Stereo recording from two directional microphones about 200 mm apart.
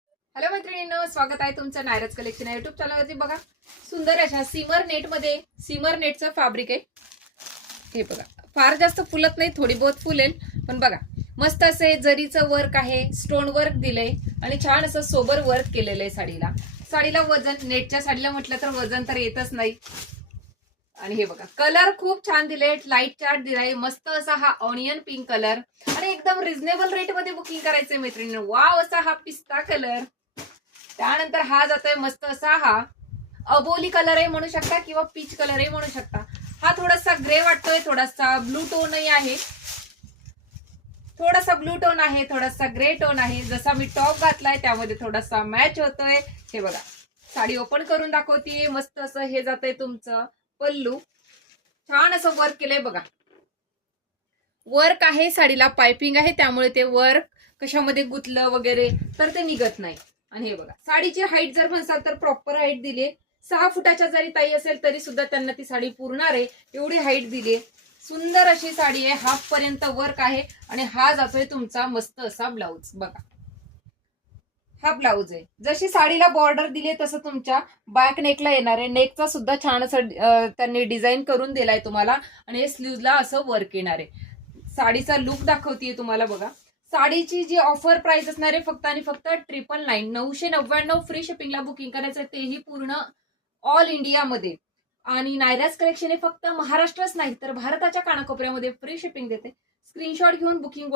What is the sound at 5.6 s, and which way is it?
A woman's voice, 30° right (ahead or behind).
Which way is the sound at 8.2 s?
60° right (ahead or behind).